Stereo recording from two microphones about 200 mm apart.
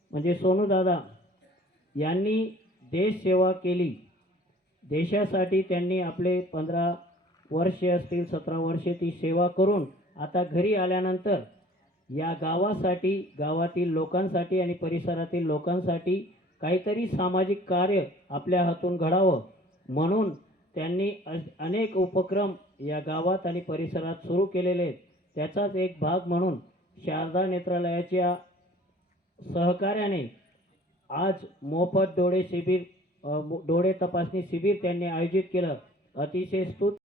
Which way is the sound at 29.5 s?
45° left (ahead or behind).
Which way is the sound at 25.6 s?
45° left (ahead or behind).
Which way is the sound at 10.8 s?
25° left (ahead or behind).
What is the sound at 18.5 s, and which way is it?
Speech, 45° left (ahead or behind).